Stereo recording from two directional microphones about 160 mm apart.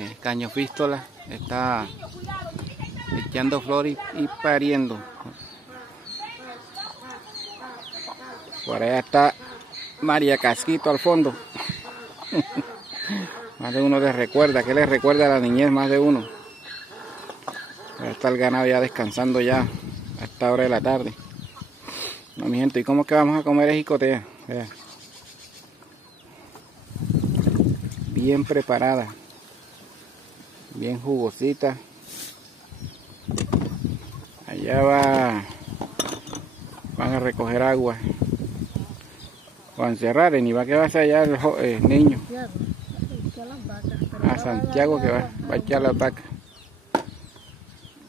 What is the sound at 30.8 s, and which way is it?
Speech, 20° right (ahead or behind).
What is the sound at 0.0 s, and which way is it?
Speech, 5° right (ahead or behind).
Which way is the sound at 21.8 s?
10° left (ahead or behind).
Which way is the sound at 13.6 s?
10° left (ahead or behind).